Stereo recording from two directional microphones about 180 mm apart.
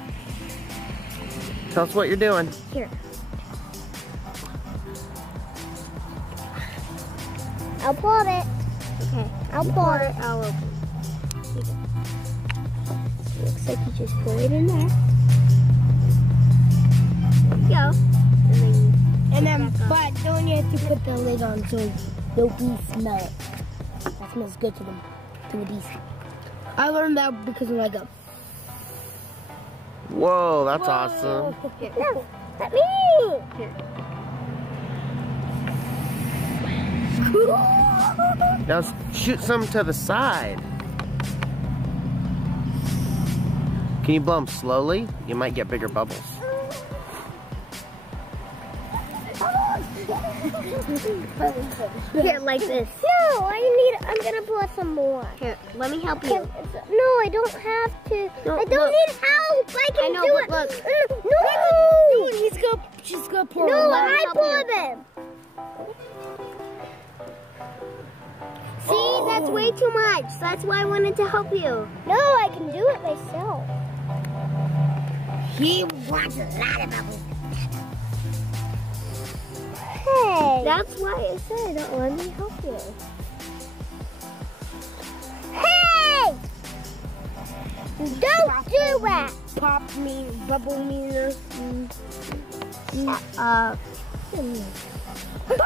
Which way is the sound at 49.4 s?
35° right (ahead or behind).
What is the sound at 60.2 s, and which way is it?
Speech, 5° right (ahead or behind).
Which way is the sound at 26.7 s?
25° right (ahead or behind).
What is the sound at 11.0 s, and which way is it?
Music, centre (ahead or behind).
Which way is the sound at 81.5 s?
Centre (ahead or behind).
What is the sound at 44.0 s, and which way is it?
Speech, 5° right (ahead or behind).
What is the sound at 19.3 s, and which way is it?
Speech, 35° right (ahead or behind).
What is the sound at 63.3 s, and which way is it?
A child's voice, 35° right (ahead or behind).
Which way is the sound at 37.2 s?
40° right (ahead or behind).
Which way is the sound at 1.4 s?
5° right (ahead or behind).